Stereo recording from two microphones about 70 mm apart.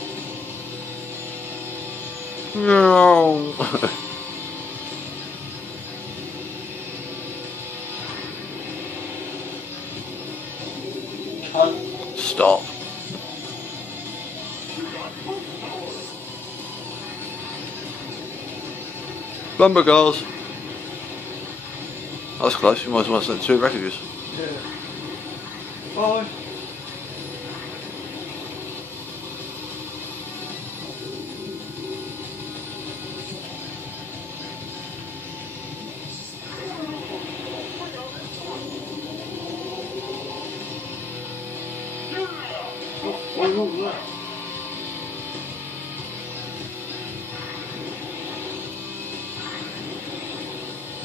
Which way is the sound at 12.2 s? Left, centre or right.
Centre.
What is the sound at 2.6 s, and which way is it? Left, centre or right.
Speech, centre.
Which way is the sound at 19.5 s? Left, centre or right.
Centre.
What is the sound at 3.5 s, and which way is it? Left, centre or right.
Speech, left.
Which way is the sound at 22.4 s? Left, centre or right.
Centre.